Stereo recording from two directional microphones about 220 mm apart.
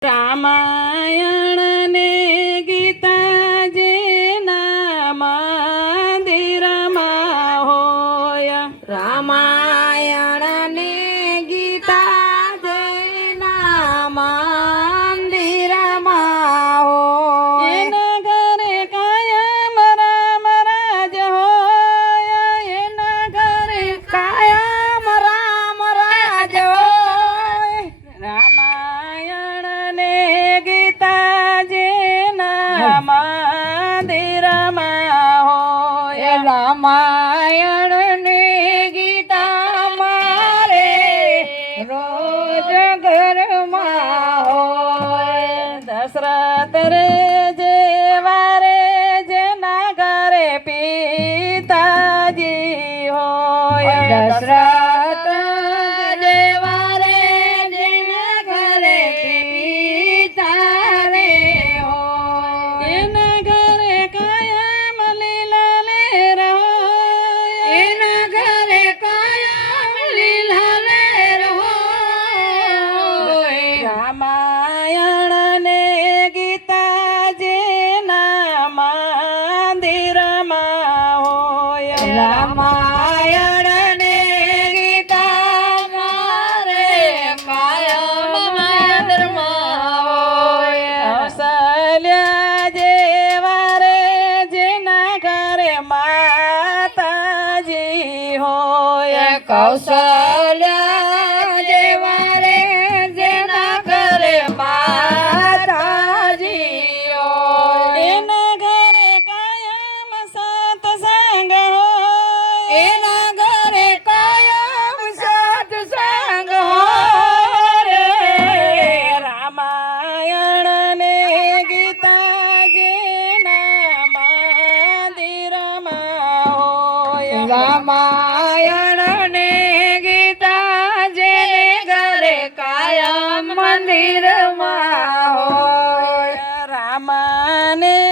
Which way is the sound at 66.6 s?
25° left (ahead or behind).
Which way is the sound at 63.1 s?
40° left (ahead or behind).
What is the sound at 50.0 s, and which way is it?
Music, 5° left (ahead or behind).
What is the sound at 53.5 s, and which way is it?
Music, 10° left (ahead or behind).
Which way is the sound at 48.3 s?
20° right (ahead or behind).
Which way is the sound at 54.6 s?
10° left (ahead or behind).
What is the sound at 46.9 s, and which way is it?
Music, 5° right (ahead or behind).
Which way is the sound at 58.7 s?
30° left (ahead or behind).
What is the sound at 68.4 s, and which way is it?
Female singing, 20° left (ahead or behind).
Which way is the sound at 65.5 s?
40° left (ahead or behind).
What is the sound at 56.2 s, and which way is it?
Music, centre (ahead or behind).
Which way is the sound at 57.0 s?
20° left (ahead or behind).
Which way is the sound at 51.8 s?
5° left (ahead or behind).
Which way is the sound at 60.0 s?
35° left (ahead or behind).